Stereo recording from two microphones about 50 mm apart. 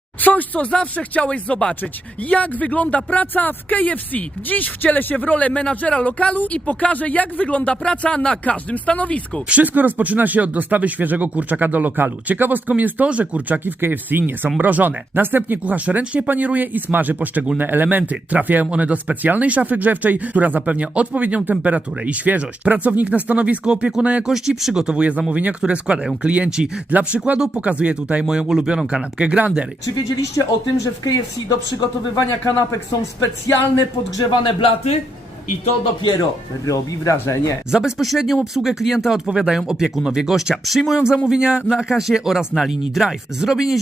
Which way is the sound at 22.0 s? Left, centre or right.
Right.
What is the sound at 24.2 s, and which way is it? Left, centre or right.
Speech, centre.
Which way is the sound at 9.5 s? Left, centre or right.
Right.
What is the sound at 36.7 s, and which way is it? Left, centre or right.
Speech, left.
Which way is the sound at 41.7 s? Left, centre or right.
Centre.